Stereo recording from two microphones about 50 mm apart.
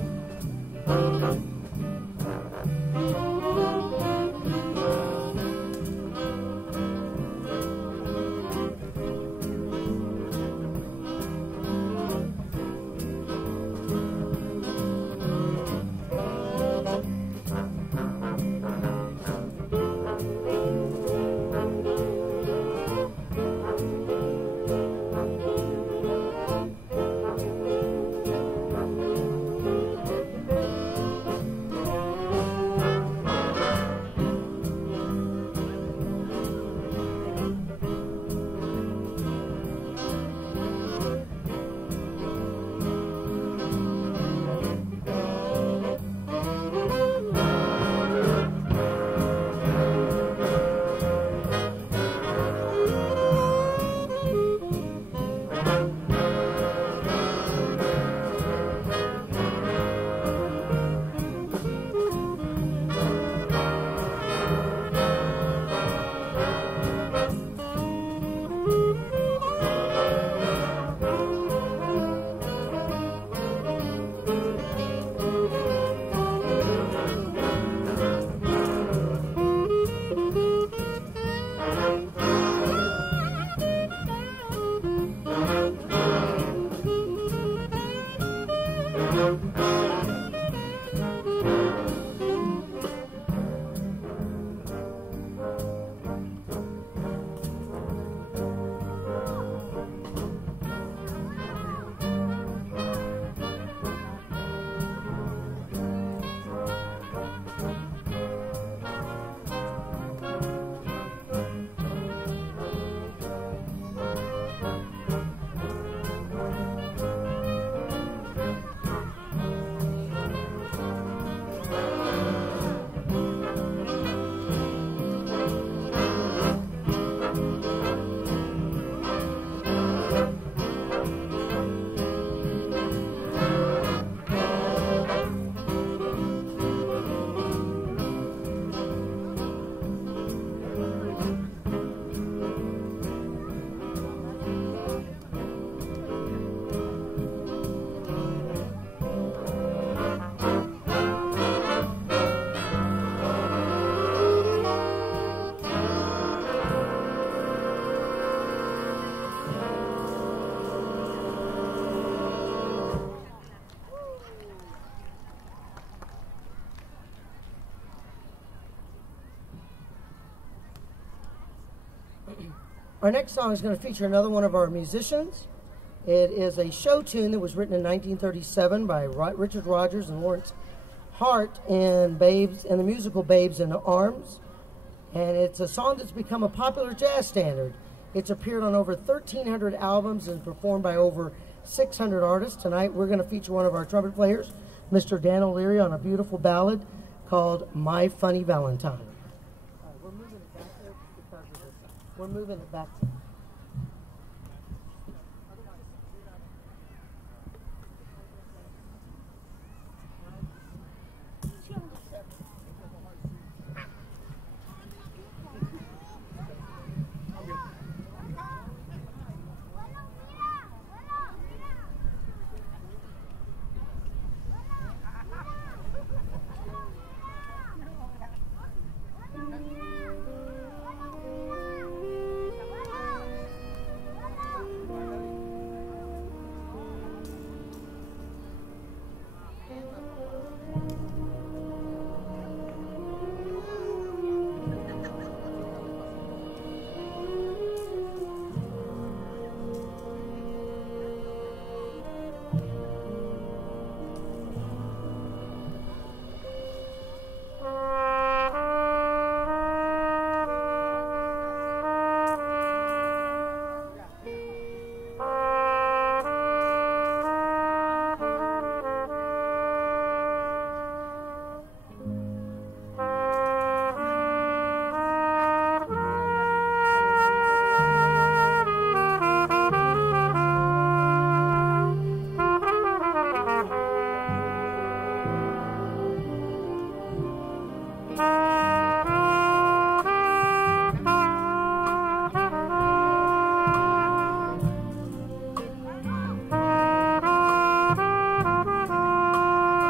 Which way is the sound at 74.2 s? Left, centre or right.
Right.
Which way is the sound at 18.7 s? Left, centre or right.
Right.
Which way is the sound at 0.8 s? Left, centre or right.
Right.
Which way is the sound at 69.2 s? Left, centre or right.
Right.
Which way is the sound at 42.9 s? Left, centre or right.
Right.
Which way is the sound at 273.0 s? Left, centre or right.
Right.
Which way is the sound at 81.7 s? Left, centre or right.
Right.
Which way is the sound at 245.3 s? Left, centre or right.
Right.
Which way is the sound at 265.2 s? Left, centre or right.
Right.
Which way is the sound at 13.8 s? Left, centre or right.
Right.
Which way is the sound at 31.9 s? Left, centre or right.
Right.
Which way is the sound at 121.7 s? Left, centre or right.
Right.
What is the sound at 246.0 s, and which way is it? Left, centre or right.
Music, right.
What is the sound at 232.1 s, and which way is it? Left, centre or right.
Music, centre.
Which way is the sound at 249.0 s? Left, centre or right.
Centre.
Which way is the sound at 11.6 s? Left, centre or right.
Right.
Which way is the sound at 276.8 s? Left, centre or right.
Right.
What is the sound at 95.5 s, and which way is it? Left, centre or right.
Music, right.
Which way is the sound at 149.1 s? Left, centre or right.
Right.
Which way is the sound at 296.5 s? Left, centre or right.
Right.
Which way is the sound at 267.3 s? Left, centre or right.
Right.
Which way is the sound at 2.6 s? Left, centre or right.
Right.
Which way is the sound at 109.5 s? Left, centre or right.
Right.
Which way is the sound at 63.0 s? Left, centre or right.
Right.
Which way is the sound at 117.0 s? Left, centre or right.
Right.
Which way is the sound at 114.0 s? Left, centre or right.
Right.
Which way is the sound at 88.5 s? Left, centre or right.
Right.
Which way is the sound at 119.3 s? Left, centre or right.
Right.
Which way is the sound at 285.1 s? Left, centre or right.
Right.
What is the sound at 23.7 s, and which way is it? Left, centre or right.
Music, right.